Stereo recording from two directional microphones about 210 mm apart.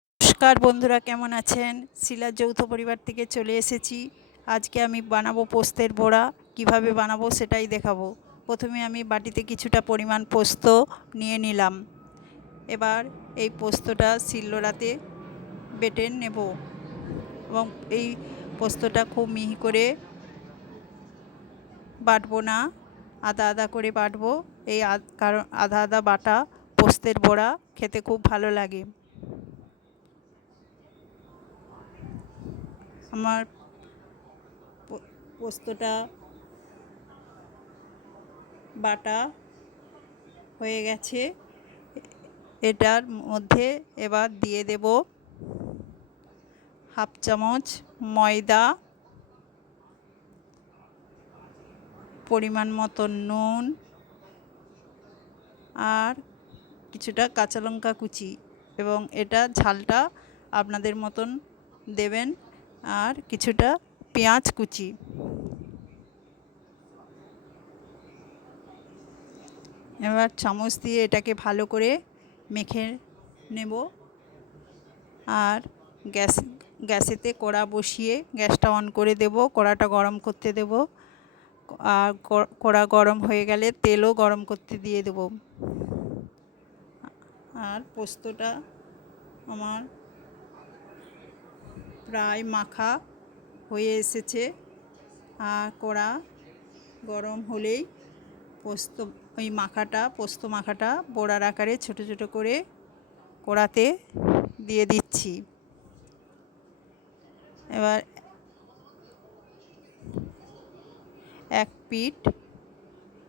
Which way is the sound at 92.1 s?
40° left (ahead or behind).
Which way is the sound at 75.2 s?
45° left (ahead or behind).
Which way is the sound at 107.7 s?
45° left (ahead or behind).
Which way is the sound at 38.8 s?
35° left (ahead or behind).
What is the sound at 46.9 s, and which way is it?
Speech, 45° left (ahead or behind).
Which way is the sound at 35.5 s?
35° left (ahead or behind).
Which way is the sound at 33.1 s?
40° left (ahead or behind).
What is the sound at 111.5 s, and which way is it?
A woman's voice, 45° left (ahead or behind).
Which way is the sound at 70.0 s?
45° left (ahead or behind).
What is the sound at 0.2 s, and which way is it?
Speech, 50° left (ahead or behind).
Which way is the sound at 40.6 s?
35° left (ahead or behind).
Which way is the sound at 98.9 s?
45° left (ahead or behind).